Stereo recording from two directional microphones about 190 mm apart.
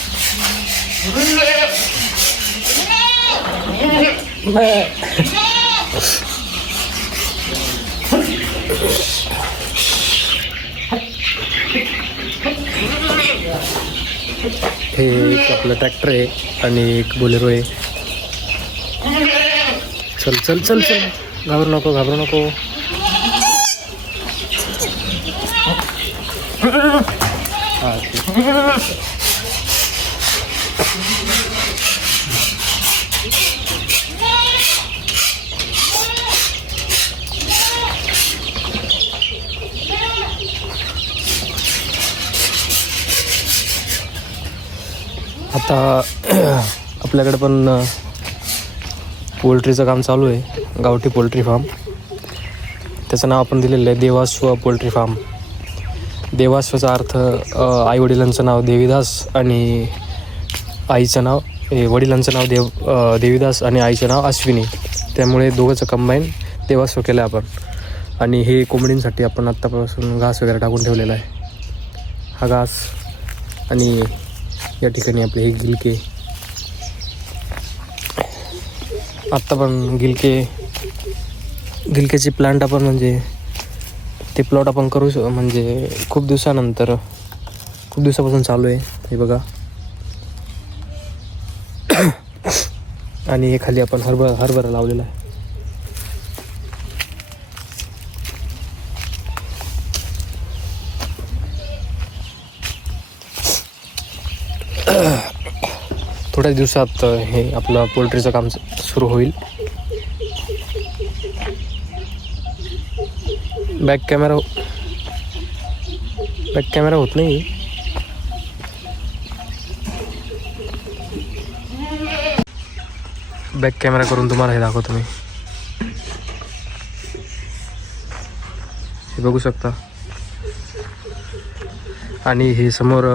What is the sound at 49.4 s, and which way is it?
Speech, centre (ahead or behind).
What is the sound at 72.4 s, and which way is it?
Speech, 10° right (ahead or behind).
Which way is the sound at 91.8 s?
5° right (ahead or behind).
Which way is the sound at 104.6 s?
5° left (ahead or behind).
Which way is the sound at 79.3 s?
5° left (ahead or behind).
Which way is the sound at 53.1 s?
5° right (ahead or behind).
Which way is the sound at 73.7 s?
25° right (ahead or behind).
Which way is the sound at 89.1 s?
20° right (ahead or behind).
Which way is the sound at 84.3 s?
Centre (ahead or behind).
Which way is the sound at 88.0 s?
5° left (ahead or behind).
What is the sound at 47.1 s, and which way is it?
Speech, 10° right (ahead or behind).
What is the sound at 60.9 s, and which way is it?
Speech, centre (ahead or behind).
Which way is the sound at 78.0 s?
Centre (ahead or behind).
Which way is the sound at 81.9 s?
Centre (ahead or behind).